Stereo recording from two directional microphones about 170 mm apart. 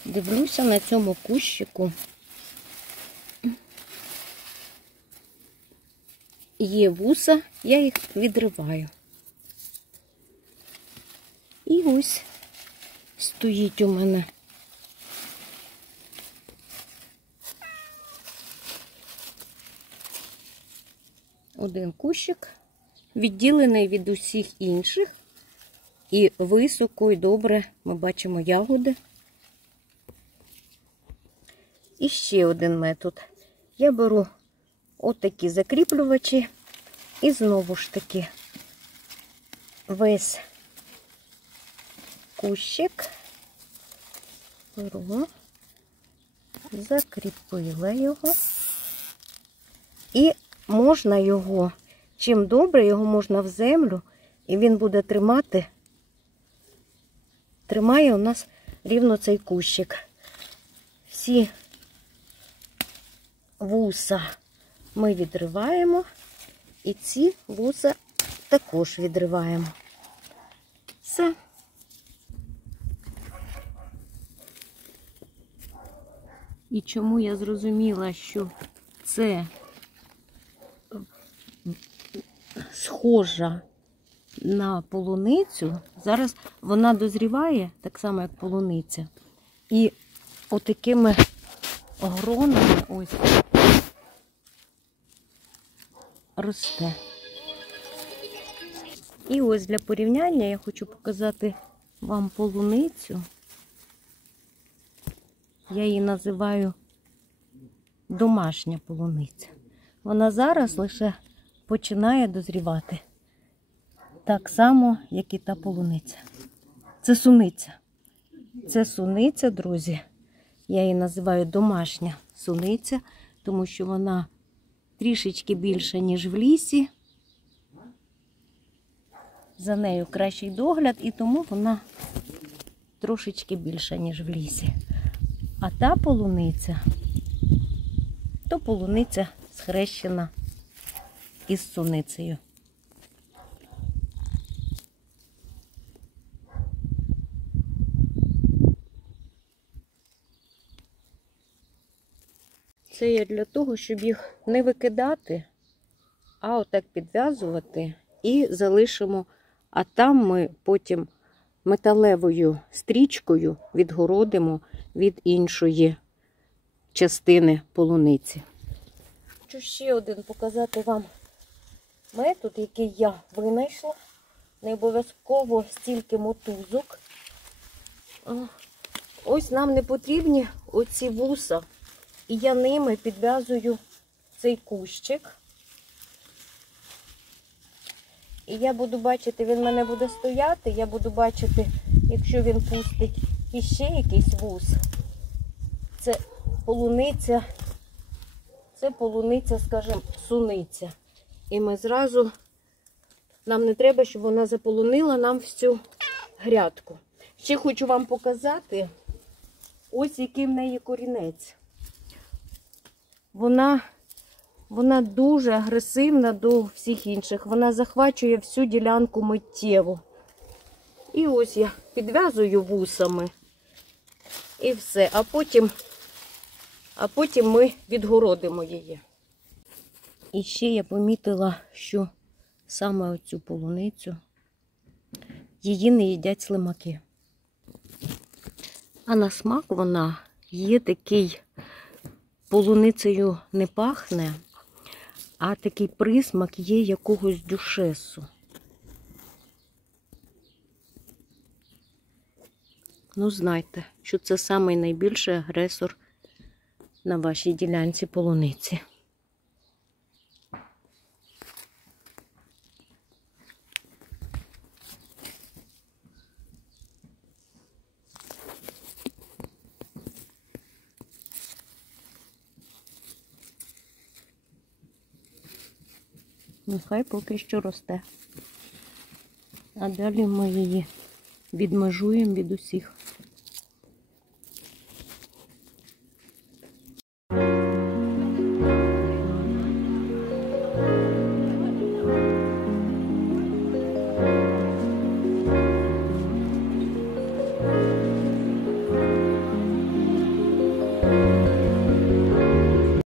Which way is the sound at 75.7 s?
55° left (ahead or behind).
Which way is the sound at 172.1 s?
5° right (ahead or behind).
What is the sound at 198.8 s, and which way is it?
Speech, 15° right (ahead or behind).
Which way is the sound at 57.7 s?
20° right (ahead or behind).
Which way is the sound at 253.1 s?
Centre (ahead or behind).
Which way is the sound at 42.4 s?
25° right (ahead or behind).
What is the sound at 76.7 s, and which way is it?
Speech, 10° right (ahead or behind).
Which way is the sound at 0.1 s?
40° right (ahead or behind).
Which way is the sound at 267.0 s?
60° left (ahead or behind).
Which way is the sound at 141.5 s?
Centre (ahead or behind).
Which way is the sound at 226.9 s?
15° right (ahead or behind).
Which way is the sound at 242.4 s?
Centre (ahead or behind).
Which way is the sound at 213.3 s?
10° right (ahead or behind).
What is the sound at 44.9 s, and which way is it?
Speech, 15° right (ahead or behind).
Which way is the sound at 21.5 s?
50° right (ahead or behind).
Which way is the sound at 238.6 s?
5° right (ahead or behind).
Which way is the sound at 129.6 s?
5° right (ahead or behind).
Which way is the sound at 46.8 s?
20° right (ahead or behind).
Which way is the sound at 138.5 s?
Centre (ahead or behind).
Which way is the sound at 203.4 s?
35° right (ahead or behind).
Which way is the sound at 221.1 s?
25° right (ahead or behind).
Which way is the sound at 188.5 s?
10° right (ahead or behind).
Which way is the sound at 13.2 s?
45° right (ahead or behind).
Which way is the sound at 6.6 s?
60° right (ahead or behind).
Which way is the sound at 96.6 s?
45° left (ahead or behind).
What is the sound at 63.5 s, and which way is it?
Speech, 15° right (ahead or behind).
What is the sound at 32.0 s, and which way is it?
Speech, 25° right (ahead or behind).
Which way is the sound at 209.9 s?
15° right (ahead or behind).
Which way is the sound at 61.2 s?
15° right (ahead or behind).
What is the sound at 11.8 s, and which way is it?
Speech, 45° right (ahead or behind).